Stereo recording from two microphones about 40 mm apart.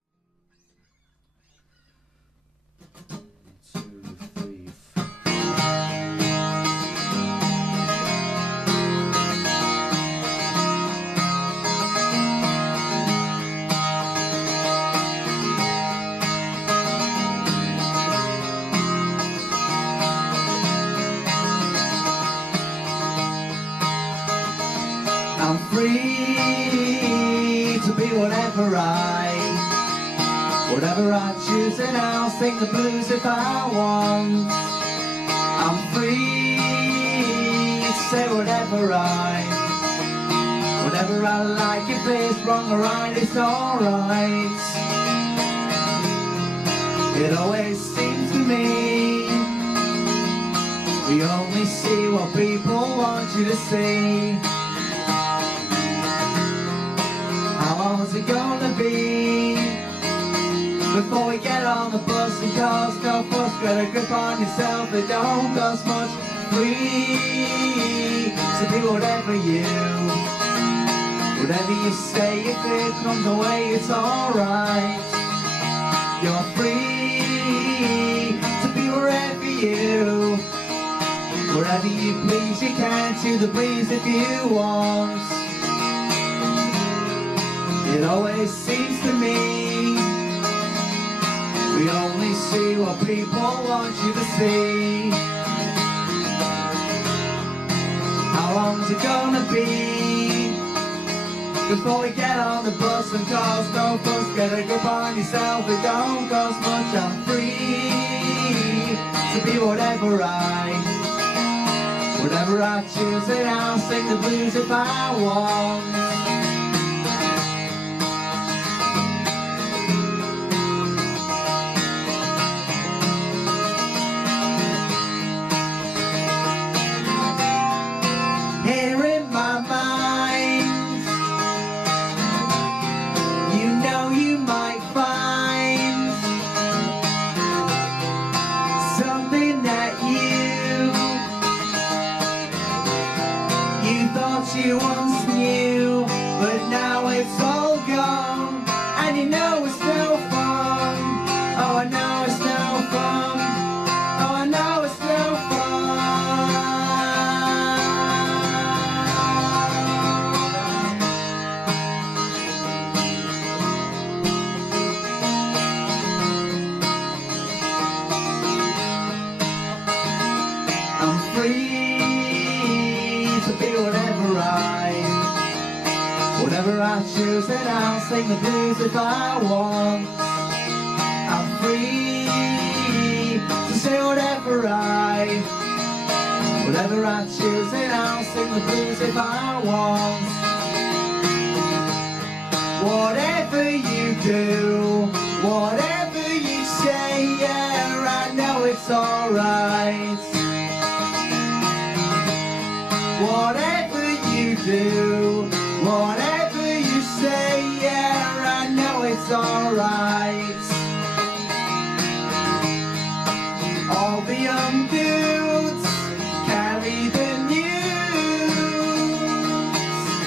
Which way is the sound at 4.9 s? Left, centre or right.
Right.